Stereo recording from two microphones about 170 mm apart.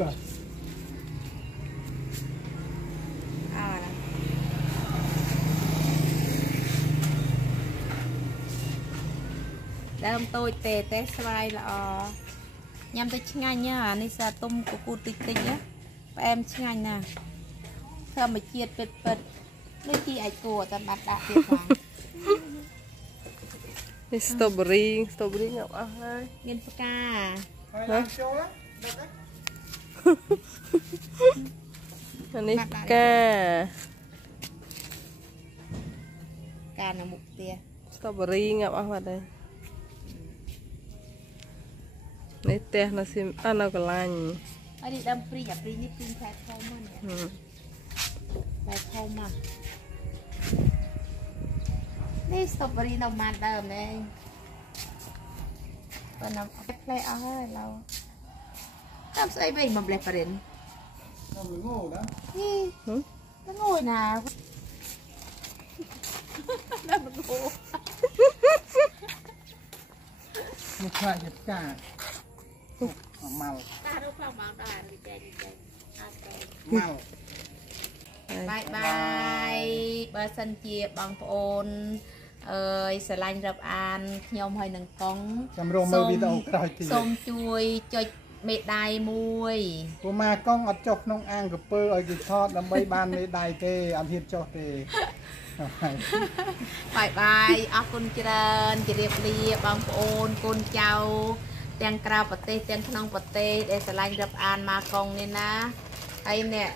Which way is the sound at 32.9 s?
Centre (ahead or behind).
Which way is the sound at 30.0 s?
10° right (ahead or behind).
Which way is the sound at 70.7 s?
Centre (ahead or behind).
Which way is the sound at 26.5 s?
55° right (ahead or behind).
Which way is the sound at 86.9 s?
Centre (ahead or behind).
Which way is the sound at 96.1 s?
Centre (ahead or behind).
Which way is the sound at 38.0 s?
5° right (ahead or behind).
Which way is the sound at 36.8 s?
45° right (ahead or behind).